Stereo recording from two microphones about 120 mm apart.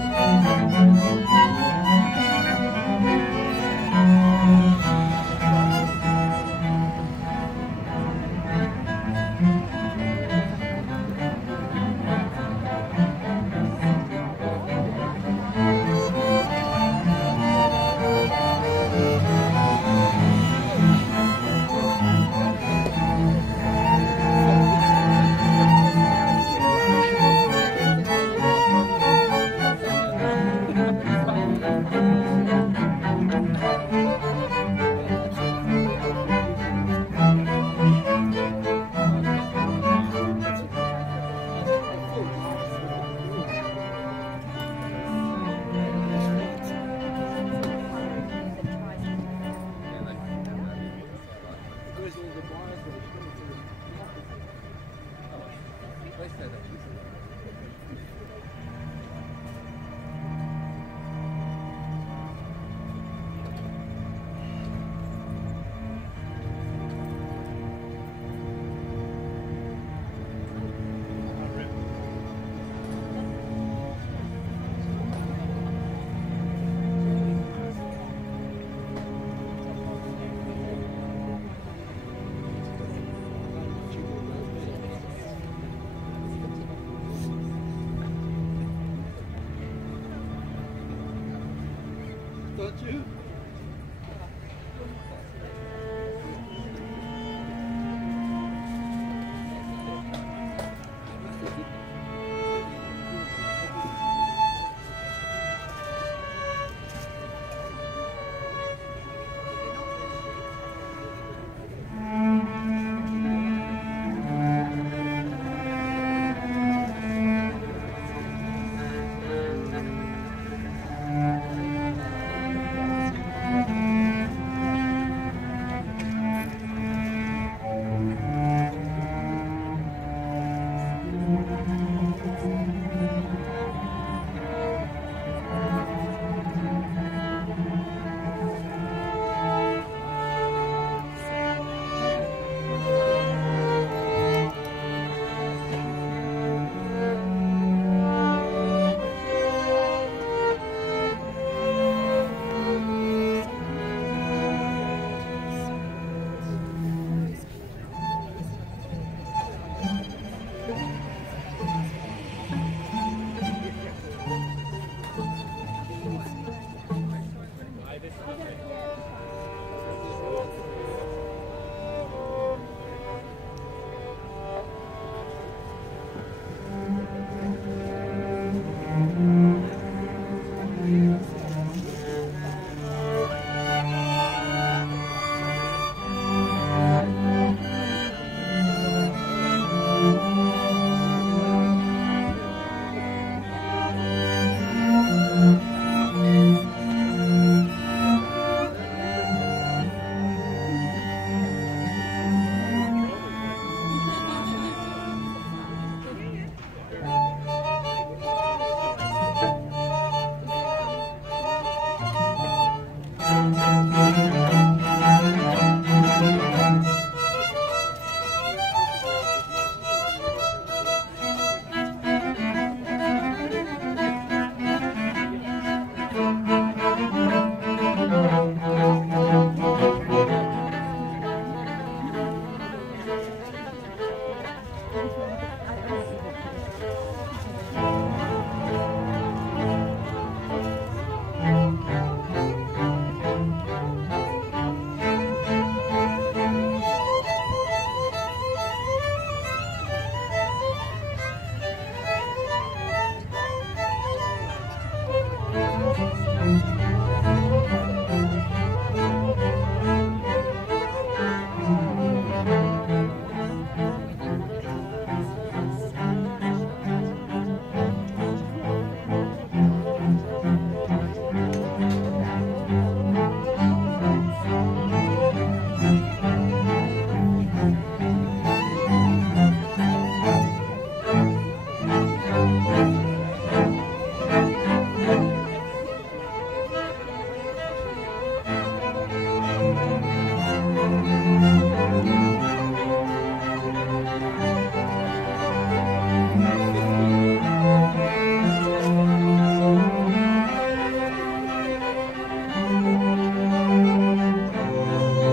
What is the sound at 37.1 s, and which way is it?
Music, 30° left (ahead or behind).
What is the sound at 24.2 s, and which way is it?
Music, 25° left (ahead or behind).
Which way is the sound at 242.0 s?
30° left (ahead or behind).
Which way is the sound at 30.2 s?
Centre (ahead or behind).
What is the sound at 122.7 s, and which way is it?
Cello, 25° right (ahead or behind).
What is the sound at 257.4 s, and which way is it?
Music, 25° left (ahead or behind).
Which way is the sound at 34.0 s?
30° left (ahead or behind).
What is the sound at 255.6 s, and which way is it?
Music, 30° left (ahead or behind).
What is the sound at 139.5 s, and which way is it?
Music, 30° left (ahead or behind).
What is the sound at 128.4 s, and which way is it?
Cello, 15° right (ahead or behind).